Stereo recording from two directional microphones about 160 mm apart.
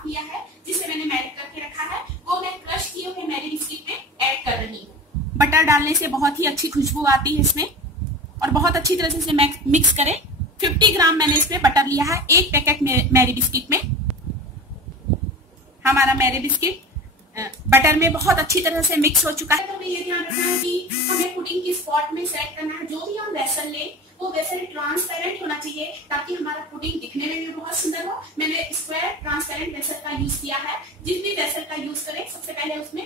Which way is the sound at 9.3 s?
35° right (ahead or behind).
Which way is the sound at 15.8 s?
20° right (ahead or behind).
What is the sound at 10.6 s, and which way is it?
A woman's voice, 25° right (ahead or behind).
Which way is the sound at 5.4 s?
20° right (ahead or behind).